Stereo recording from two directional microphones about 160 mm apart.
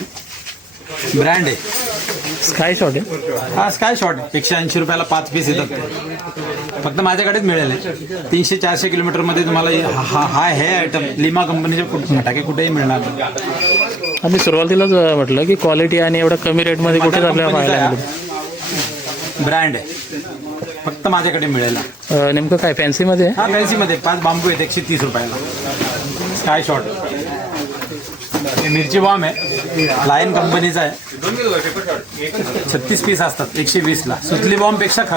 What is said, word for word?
Brand आहे. Sky shot आहे. हा स्काय शॉट एकशे ऐंशी रुपयाला पाच पीस येतात. फक्त माझ्याकडेच मिळेल. तीनशे चारशे किलोमीटर मध्ये तुम्हाला हा हा हे आयटम लिमा कंपनीचे फटाके कुठेही मिळणार. आम्ही सुरुवातीलाच म्हटलं की क्वालिटी आणि एवढा कमी रेट मध्ये कुठेच आपल्याला पाहायला मिळेल. ब्रँड आहे फक्त माझ्याकडे मिळेल. नेमकं काय फॅन्सी मध्ये? हा फॅन्सी मध्ये पाच बांबू आहेत एकशे तीस रुपयाला. स्काय शॉट मिरची बॉम्ब आहे लायन कंपनीचा आहे. छत्तीस पीस असतात एकशे वीस ला. सुतली बॉम्ब पेक्षा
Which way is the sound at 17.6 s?
10° left (ahead or behind).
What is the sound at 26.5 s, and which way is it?
Speech, 10° left (ahead or behind).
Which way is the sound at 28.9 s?
Centre (ahead or behind).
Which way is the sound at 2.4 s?
15° left (ahead or behind).